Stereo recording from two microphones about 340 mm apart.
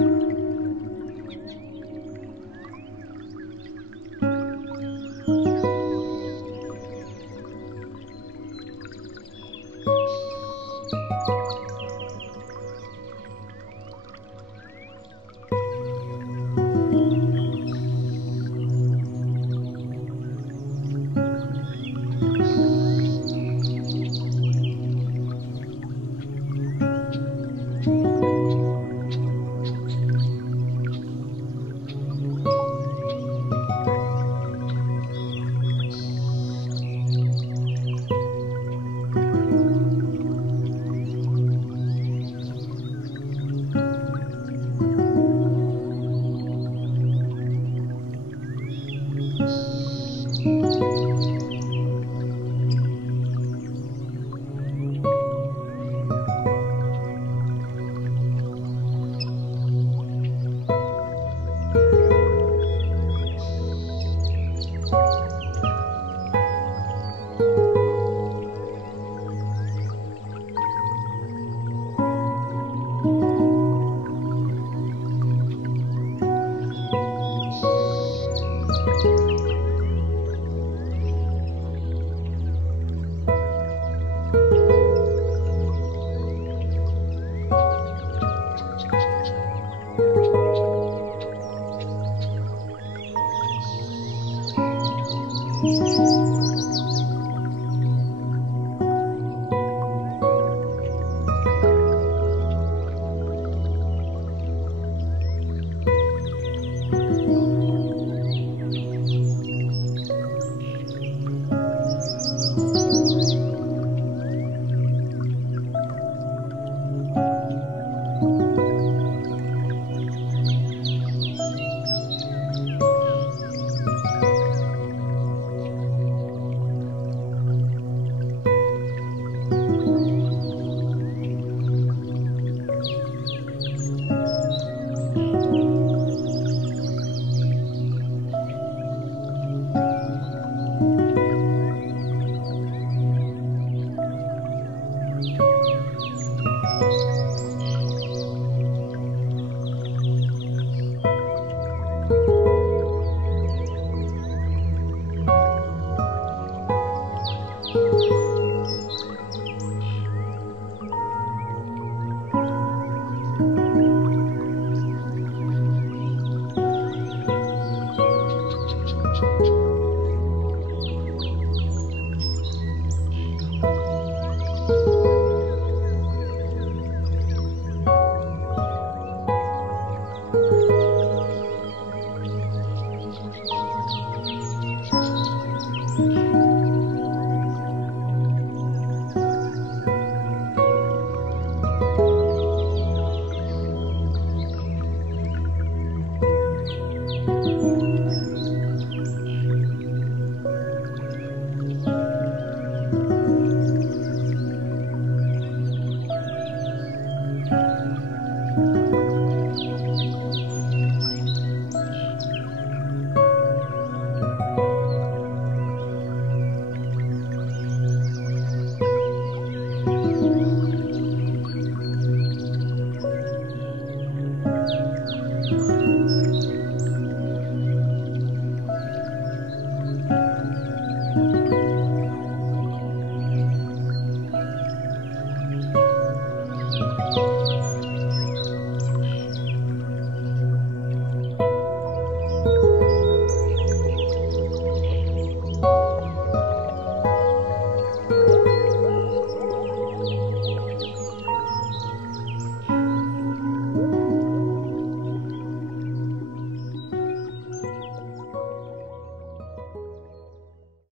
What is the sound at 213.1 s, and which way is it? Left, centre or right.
Music, left.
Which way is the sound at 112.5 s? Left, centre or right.
Centre.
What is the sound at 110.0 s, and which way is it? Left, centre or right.
Music, right.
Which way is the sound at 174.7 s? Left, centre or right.
Centre.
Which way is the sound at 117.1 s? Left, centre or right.
Centre.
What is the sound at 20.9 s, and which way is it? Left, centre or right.
Music, right.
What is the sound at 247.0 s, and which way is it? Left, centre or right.
Music, centre.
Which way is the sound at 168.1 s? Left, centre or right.
Left.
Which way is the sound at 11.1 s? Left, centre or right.
Centre.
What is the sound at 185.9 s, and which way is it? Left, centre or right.
Music, left.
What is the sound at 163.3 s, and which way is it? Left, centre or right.
Music, right.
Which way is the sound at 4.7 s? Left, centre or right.
Centre.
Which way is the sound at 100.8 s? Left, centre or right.
Right.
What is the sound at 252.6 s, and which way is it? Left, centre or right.
Music, right.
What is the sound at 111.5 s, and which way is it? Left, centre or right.
Music, centre.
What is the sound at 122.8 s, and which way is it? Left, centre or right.
Music, centre.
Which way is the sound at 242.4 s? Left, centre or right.
Centre.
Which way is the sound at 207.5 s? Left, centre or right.
Right.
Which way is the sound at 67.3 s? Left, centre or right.
Centre.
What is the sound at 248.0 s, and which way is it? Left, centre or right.
Music, left.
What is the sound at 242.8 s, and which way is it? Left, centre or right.
Music, right.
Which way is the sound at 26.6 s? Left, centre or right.
Left.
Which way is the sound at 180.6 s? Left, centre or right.
Right.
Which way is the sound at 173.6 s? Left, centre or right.
Centre.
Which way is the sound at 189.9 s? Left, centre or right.
Right.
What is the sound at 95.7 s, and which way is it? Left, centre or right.
Music, centre.